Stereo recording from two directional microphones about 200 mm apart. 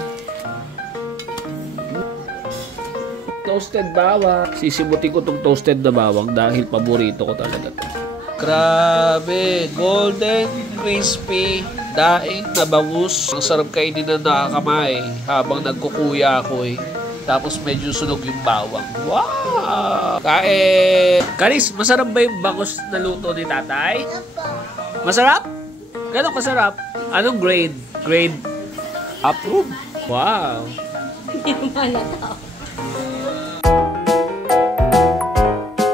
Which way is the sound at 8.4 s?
5° right (ahead or behind).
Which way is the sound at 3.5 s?
65° right (ahead or behind).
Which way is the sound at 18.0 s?
5° right (ahead or behind).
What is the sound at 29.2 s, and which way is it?
Speech, centre (ahead or behind).